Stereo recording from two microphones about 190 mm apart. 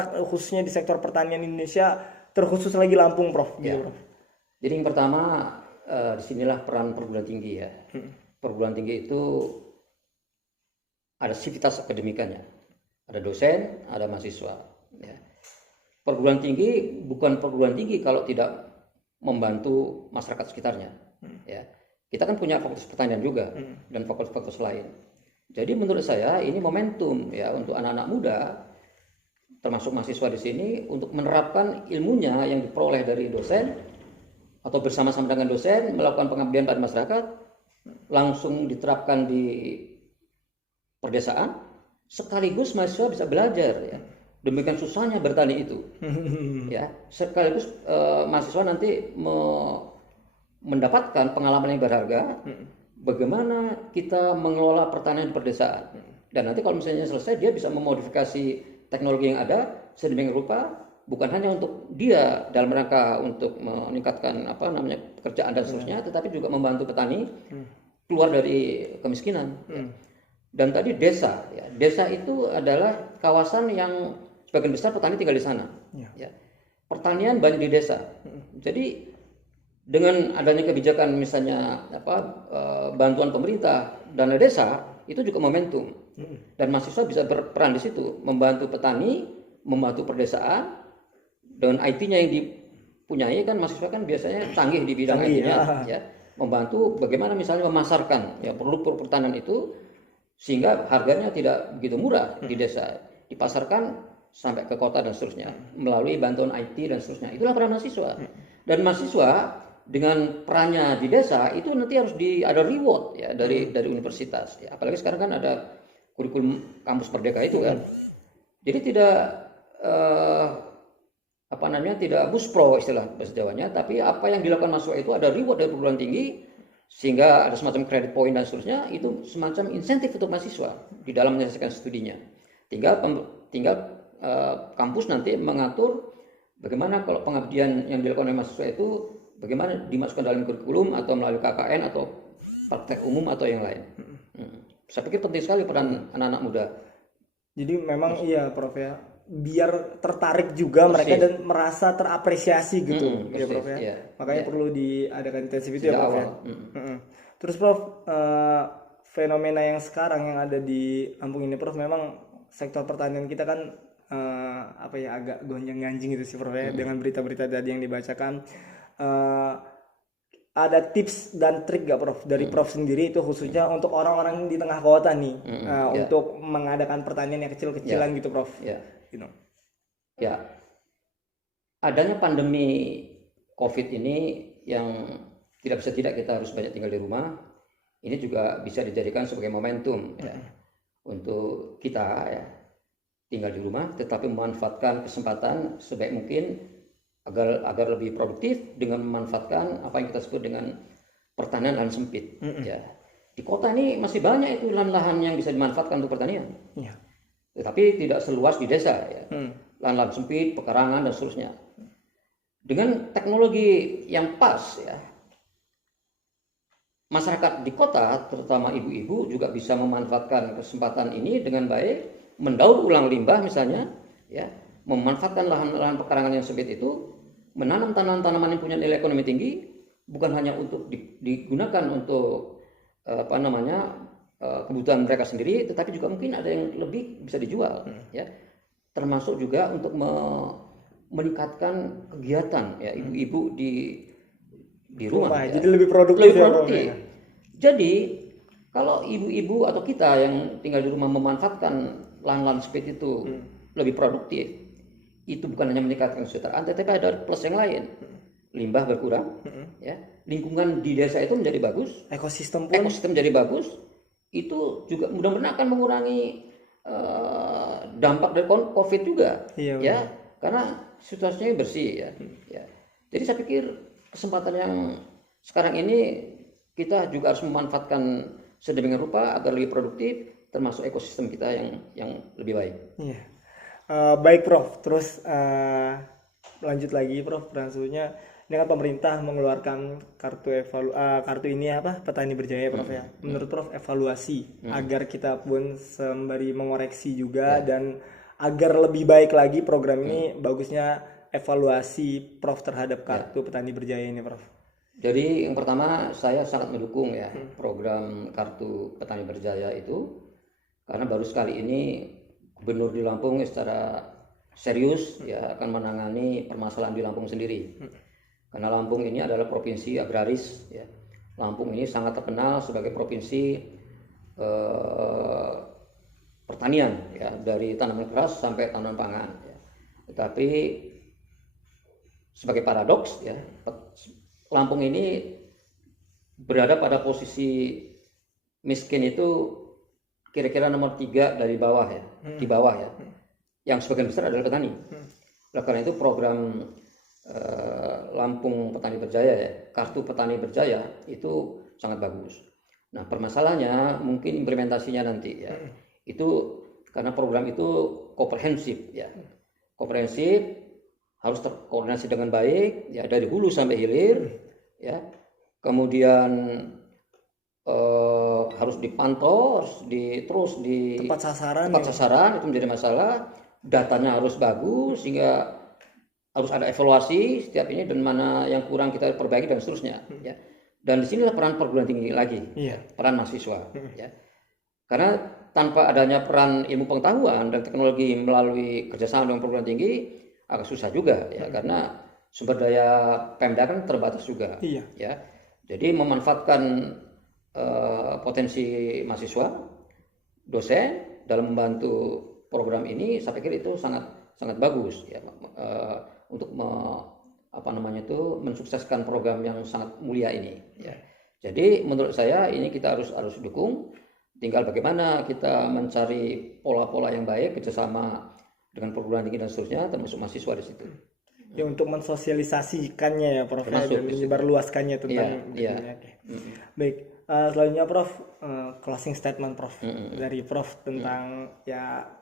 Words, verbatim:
khususnya di sektor pertanian Indonesia, terkhusus lagi Lampung, Prof? Gitu, ya. Prof. Jadi yang pertama uh, disinilah peran perguruan tinggi ya. Hmm. Perguruan tinggi itu ada sivitas akademikannya, ada dosen, ada mahasiswa. Ya. Perguruan tinggi bukan perguruan tinggi kalau tidak membantu masyarakat sekitarnya. Hmm. Ya. Kita kan punya fakultas pertanian juga hmm. dan fakultas-fakultas lain. Jadi menurut saya ini momentum ya untuk anak-anak muda, termasuk mahasiswa di sini, untuk menerapkan ilmunya yang diperoleh dari dosen atau bersama-sama dengan dosen melakukan pengabdian pada masyarakat, langsung diterapkan di perdesaan, sekaligus mahasiswa bisa belajar ya. Demikian susahnya bertani itu, ya. Sekaligus uh, mahasiswa nanti me mendapatkan pengalaman yang berharga, bagaimana kita mengelola pertanian di perdesaan. Dan nanti kalau misalnya selesai, dia bisa memodifikasi teknologi yang ada sedemikian rupa, bukan hanya untuk dia dalam rangka untuk meningkatkan apa namanya pekerjaan dan seterusnya, tetapi juga membantu petani keluar dari kemiskinan. Dan tadi desa, ya. Desa itu adalah kawasan yang sebagian besar petani tinggal di sana. Ya. Ya. Pertanian banyak di desa. Hmm. Jadi dengan adanya kebijakan misalnya apa uh, bantuan pemerintah dana desa itu juga momentum. Hmm. Dan mahasiswa bisa berperan di situ, membantu petani, membantu perdesaan. Dengan I T-nya yang dipunyai kan mahasiswa kan biasanya canggih di bidang canggih, I T-nya, ya. Ya. Membantu bagaimana misalnya memasarkan ya produk-produk pertanian itu sehingga harganya tidak begitu murah hmm. di desa, dipasarkan sampai ke kota dan seterusnya melalui bantuan I T dan seterusnya. Itulah peran mahasiswa. Dan mahasiswa dengan perannya di desa itu nanti harus di ada reward ya dari hmm. dari universitas. Ya, apalagi sekarang kan ada kurikulum kampus merdeka itu kan. Jadi tidak uh, apa namanya tidak buspro istilah bahasa Jawanya, tapi apa yang dilakukan mahasiswa itu ada reward dari perguruan tinggi sehingga ada semacam credit point dan seterusnya, itu semacam insentif untuk mahasiswa di dalam menyelesaikan studinya. Tinggal tinggal Uh, kampus nanti mengatur bagaimana kalau pengabdian yang dilakukan oleh mahasiswa itu bagaimana dimasukkan dalam kurikulum atau melalui K K N atau praktek umum atau yang lain. Hmm. Saya pikir penting sekali peran anak-anak muda. Jadi memang Mas, iya Prof ya, biar tertarik juga persis. Mereka dan merasa terapresiasi gitu, hmm, ya Prof ya. Iya. Makanya iya. perlu diadakan intensif itu ya Prof ya. Hmm. Hmm. Terus Prof, uh, fenomena yang sekarang yang ada di Lampung ini Prof, memang sektor pertanian kita kan Uh, apa ya agak gonjang-ganjing gitu sih Prof ya, hmm. dengan berita-berita tadi yang dibacakan. Uh, ada tips dan trik gak Prof dari hmm. Prof sendiri itu khususnya hmm. untuk orang-orang di tengah kota nih hmm. uh, yeah. untuk mengadakan pertanian yang kecil-kecilan yeah. gitu Prof? Ya, yeah. you know. ya. Adanya pandemi COVID ini yang tidak bisa tidak kita harus banyak tinggal di rumah, ini juga bisa dijadikan sebagai momentum hmm. ya untuk kita ya. Tinggal di rumah, tetapi memanfaatkan kesempatan sebaik mungkin agar agar lebih produktif dengan memanfaatkan apa yang kita sebut dengan pertanian lahan sempit. Mm-hmm. Ya, di kota ini masih banyak itu lahan-lahan yang bisa dimanfaatkan untuk pertanian. Yeah. Tetapi tidak seluas di desa. Ya. Mm. Lahan-lahan sempit, pekarangan dan seterusnya. Dengan teknologi yang pas, ya, Masyarakat di kota, terutama ibu-ibu, juga bisa memanfaatkan kesempatan ini dengan baik, mendaur ulang limbah misalnya, ya, memanfaatkan lahan-lahan pekarangan yang sempit itu, menanam tanaman-tanaman yang punya nilai ekonomi tinggi, bukan hanya untuk digunakan untuk apa namanya kebutuhan mereka sendiri, tetapi juga mungkin ada yang lebih bisa dijual, hmm. ya, termasuk juga untuk me meningkatkan kegiatan ya ibu-ibu di di rumah, rumah ya. Jadi lebih produktif, lebih produktif. Ya, jadi kalau ibu-ibu atau kita yang tinggal di rumah memanfaatkan lahan-lahan sempit itu hmm. lebih produktif, itu bukan hanya meningkatkan kesejahteraan, tetapi ada plus yang lain. Limbah berkurang, hmm. ya, lingkungan di desa itu menjadi bagus, ekosistem pun ekosistem jadi bagus, itu juga mudah-mudahan akan mengurangi uh, dampak dari COVID juga, iya, ya, benar. Karena situasinya bersih, ya, hmm. ya. Jadi saya pikir kesempatan yang sekarang ini kita juga harus memanfaatkan sedemikian rupa agar lebih produktif, termasuk ekosistem kita yang yang lebih baik. Iya. Uh, baik, Prof. Terus uh, lanjut lagi, Prof. Maksudnya dengan pemerintah mengeluarkan kartu evalu uh, kartu ini apa Petani Berjaya, Prof, ya. Menurut Prof, evaluasi hmm. agar kita pun sembari mengoreksi juga ya. Dan agar lebih baik lagi program ini, hmm. bagusnya evaluasi Prof terhadap kartu ya. Petani Berjaya ini, Prof. Jadi yang pertama saya sangat mendukung ya hmm. program kartu Petani Berjaya itu, karena baru sekali ini Gubernur di Lampung secara serius hmm. ya akan menangani permasalahan di Lampung sendiri. Hmm. Karena Lampung ini adalah provinsi agraris, ya. Lampung ini sangat terkenal sebagai provinsi eh, pertanian, ya, dari tanaman keras sampai tanaman pangan. Ya. Tetapi sebagai paradoks, ya, Lampung ini berada pada posisi miskin itu kira-kira nomor tiga dari bawah, ya, hmm. di bawah, ya. Yang sebagian besar adalah petani. Hmm. Oleh karena itu program Uh, Lampung Petani Berjaya, ya, kartu Petani Berjaya itu sangat bagus. Nah, permasalahannya mungkin implementasinya nanti, ya. Hmm. Itu karena program itu komprehensif, ya. Komprehensif harus terkoordinasi dengan baik, ya, dari hulu sampai hilir, hmm. ya. Kemudian uh, harus dipantau, harus di, terus di tepat sasaran, tepat ya. sasaran itu menjadi masalah. Datanya harus bagus sehingga harus ada evaluasi setiap ini dan mana yang kurang kita perbaiki dan seterusnya, hmm. ya. Dan disinilah peran perguruan tinggi lagi, yeah. peran mahasiswa, hmm. ya. Karena tanpa adanya peran ilmu pengetahuan dan teknologi melalui kerjasama dengan perguruan tinggi agak susah juga, ya, hmm. karena sumber daya Pemda kan terbatas juga, yeah. ya. Jadi memanfaatkan uh, potensi mahasiswa, dosen dalam membantu program ini, saya pikir itu sangat sangat bagus, ya. Uh, untuk me, apa namanya itu mensukseskan program yang sangat mulia ini, ya. Jadi menurut saya ini kita harus harus dukung. Tinggal bagaimana kita mencari pola-pola yang baik kerjasama dengan perguruan tinggi dan seterusnya, termasuk mahasiswa di situ. Ya, untuk mensosialisasikannya, ya, Prof, dan menyebarluaskannya tentang ya, ya. Okay. Mm-hmm. Baik, uh, selanjutnya Prof, uh, closing statement, Prof, mm-hmm. dari Prof tentang mm-hmm. ya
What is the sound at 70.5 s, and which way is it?
A man's voice, 55° right (ahead or behind).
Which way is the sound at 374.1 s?
60° right (ahead or behind).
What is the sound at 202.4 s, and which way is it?
Speech, 40° left (ahead or behind).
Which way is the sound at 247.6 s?
65° right (ahead or behind).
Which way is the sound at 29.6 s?
50° right (ahead or behind).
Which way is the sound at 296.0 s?
45° left (ahead or behind).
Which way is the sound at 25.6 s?
50° right (ahead or behind).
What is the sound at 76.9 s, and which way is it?
A man's voice, 50° right (ahead or behind).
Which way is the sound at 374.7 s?
70° right (ahead or behind).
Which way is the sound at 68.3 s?
45° right (ahead or behind).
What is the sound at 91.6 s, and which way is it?
A woman's voice, 50° right (ahead or behind).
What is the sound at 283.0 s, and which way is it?
Speech, 45° left (ahead or behind).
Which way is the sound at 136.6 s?
50° right (ahead or behind).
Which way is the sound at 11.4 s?
55° right (ahead or behind).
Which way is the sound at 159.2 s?
50° left (ahead or behind).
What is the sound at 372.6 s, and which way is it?
Speech, 70° right (ahead or behind).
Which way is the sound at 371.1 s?
40° left (ahead or behind).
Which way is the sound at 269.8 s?
55° right (ahead or behind).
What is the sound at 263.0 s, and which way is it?
Speech, 50° right (ahead or behind).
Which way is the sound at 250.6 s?
50° right (ahead or behind).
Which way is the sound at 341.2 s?
50° right (ahead or behind).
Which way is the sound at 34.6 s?
45° right (ahead or behind).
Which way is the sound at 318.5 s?
50° right (ahead or behind).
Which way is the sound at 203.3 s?
50° right (ahead or behind).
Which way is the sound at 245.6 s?
40° left (ahead or behind).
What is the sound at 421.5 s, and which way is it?
Speech, 45° left (ahead or behind).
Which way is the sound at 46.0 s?
40° left (ahead or behind).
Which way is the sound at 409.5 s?
50° right (ahead or behind).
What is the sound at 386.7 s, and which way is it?
A man's voice, 50° right (ahead or behind).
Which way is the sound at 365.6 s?
50° right (ahead or behind).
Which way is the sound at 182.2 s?
55° right (ahead or behind).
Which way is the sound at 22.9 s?
55° right (ahead or behind).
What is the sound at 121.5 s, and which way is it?
Speech, 50° right (ahead or behind).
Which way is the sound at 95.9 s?
50° right (ahead or behind).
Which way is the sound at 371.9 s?
50° right (ahead or behind).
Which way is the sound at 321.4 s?
50° right (ahead or behind).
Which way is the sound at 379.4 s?
60° right (ahead or behind).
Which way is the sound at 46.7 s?
50° right (ahead or behind).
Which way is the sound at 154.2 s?
45° left (ahead or behind).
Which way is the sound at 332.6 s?
55° right (ahead or behind).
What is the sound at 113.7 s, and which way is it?
Speech, 60° right (ahead or behind).